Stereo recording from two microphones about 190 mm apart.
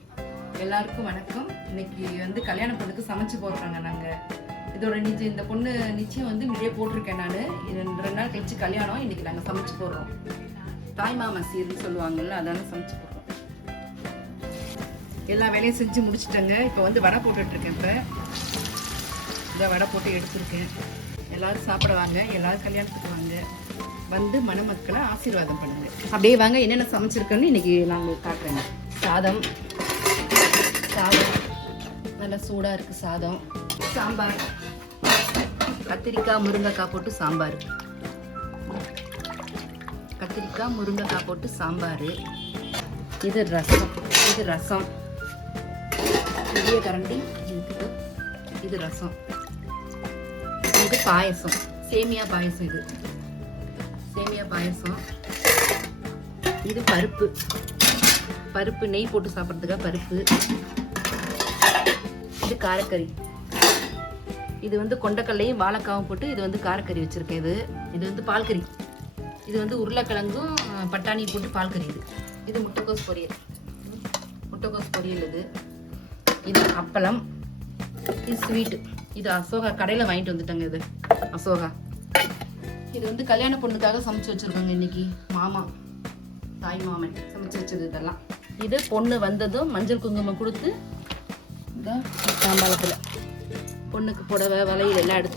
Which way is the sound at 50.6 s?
Centre (ahead or behind).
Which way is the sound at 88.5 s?
Centre (ahead or behind).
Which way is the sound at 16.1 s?
45° right (ahead or behind).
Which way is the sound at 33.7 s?
Centre (ahead or behind).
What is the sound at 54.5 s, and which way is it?
Music, centre (ahead or behind).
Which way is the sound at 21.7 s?
45° right (ahead or behind).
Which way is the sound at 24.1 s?
40° right (ahead or behind).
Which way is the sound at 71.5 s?
Centre (ahead or behind).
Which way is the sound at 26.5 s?
60° left (ahead or behind).